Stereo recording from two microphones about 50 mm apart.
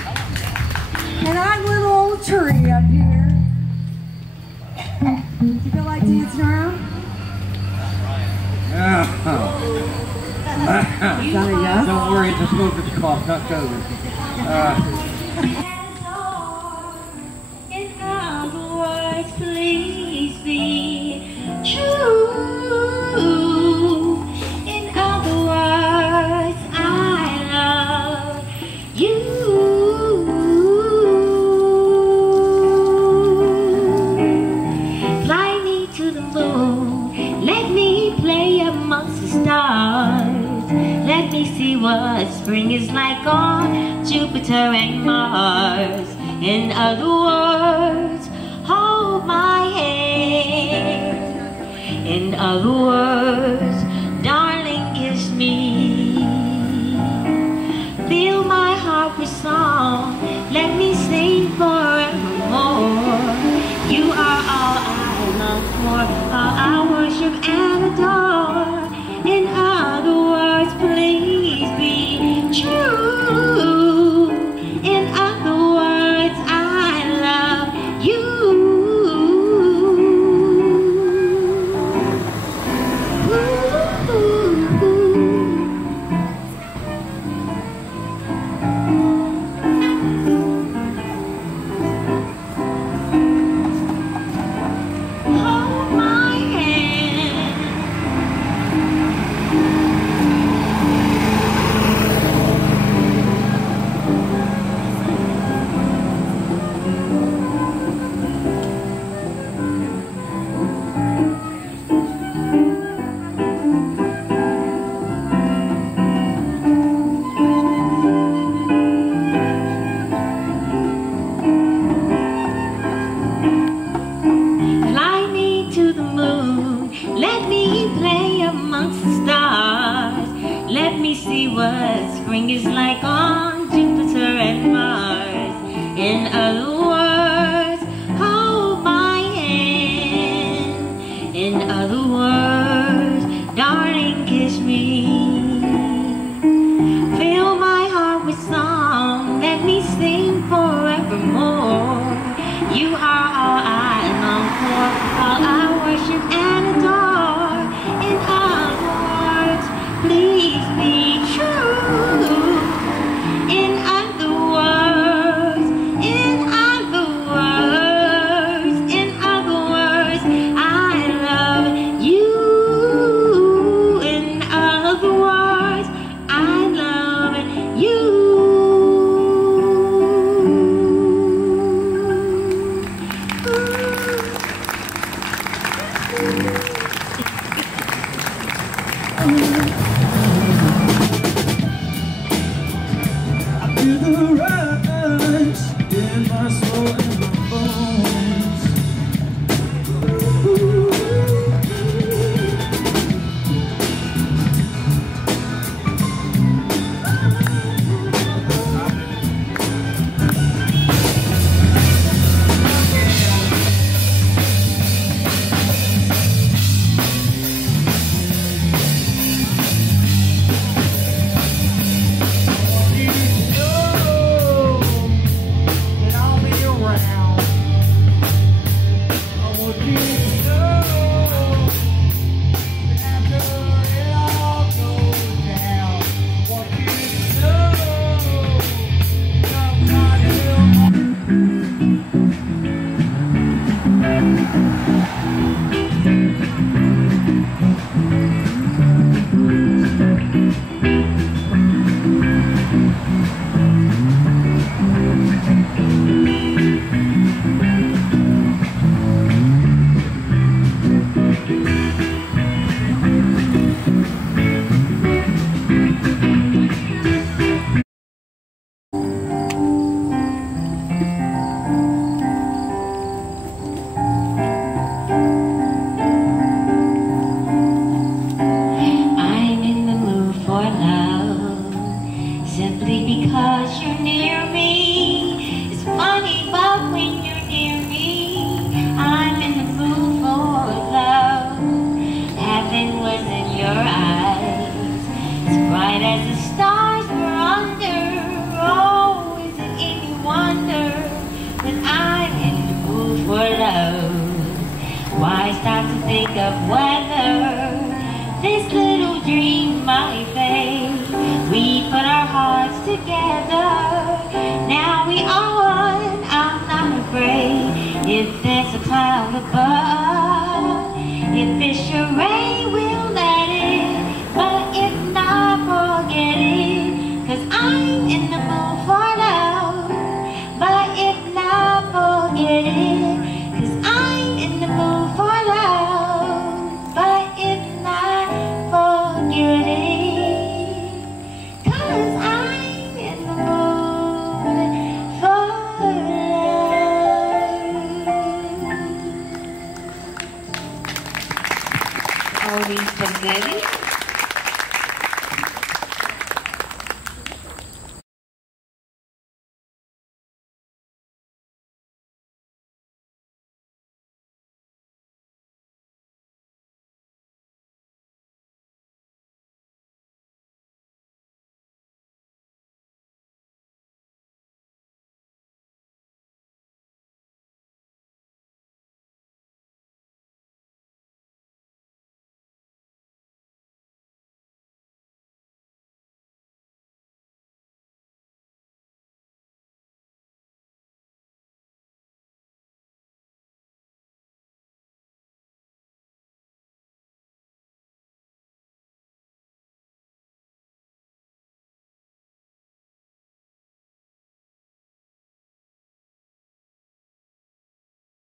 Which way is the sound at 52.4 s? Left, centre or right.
Centre.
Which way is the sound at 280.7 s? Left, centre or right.
Centre.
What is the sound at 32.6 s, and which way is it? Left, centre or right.
Music, centre.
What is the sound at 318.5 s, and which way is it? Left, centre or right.
Music, centre.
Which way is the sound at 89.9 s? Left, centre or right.
Left.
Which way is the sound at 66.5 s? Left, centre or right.
Centre.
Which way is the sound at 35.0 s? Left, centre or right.
Right.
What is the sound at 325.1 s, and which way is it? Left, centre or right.
Music, left.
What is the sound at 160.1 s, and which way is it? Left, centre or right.
Music, centre.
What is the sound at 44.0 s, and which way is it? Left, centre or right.
Music, centre.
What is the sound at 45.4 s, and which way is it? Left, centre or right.
Music, centre.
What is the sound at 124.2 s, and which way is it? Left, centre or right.
Music, centre.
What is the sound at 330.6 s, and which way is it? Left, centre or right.
Music, centre.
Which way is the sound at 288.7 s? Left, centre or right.
Centre.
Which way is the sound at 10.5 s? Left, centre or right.
Centre.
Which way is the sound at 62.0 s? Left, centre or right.
Centre.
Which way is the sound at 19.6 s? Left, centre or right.
Centre.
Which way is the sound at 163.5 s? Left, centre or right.
Centre.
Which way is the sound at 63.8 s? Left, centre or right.
Centre.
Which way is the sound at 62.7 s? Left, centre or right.
Right.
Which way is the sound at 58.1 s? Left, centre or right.
Centre.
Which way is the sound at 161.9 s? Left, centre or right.
Left.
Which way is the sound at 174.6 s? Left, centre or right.
Centre.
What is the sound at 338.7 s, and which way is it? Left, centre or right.
Music, centre.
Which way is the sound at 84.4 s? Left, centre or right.
Right.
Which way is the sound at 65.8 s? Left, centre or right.
Left.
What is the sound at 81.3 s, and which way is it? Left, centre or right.
Music, left.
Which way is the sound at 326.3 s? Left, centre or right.
Centre.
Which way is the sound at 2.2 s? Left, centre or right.
Centre.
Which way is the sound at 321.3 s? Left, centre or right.
Centre.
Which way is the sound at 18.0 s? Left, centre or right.
Centre.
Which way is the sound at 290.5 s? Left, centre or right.
Centre.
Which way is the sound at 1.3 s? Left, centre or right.
Centre.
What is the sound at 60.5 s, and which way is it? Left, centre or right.
Music, centre.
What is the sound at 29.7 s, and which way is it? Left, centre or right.
Music, centre.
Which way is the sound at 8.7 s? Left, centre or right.
Centre.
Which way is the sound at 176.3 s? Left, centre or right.
Centre.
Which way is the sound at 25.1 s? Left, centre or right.
Right.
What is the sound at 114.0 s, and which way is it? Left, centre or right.
Music, left.